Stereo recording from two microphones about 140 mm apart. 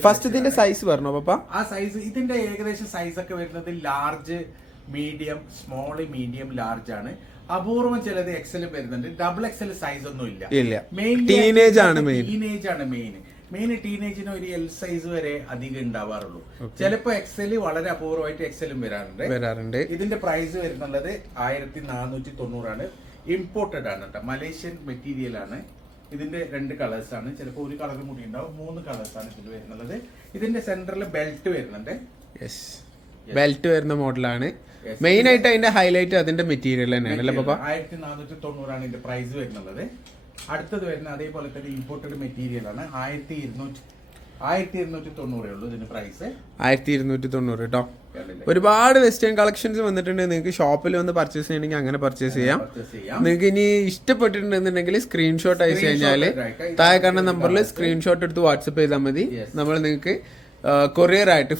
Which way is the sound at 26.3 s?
10° right (ahead or behind).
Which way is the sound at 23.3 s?
5° right (ahead or behind).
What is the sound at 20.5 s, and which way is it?
Speech, 20° right (ahead or behind).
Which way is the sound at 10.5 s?
5° left (ahead or behind).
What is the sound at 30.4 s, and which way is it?
Speech, 5° right (ahead or behind).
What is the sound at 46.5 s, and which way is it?
Speech, centre (ahead or behind).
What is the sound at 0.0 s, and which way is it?
Speech, 15° left (ahead or behind).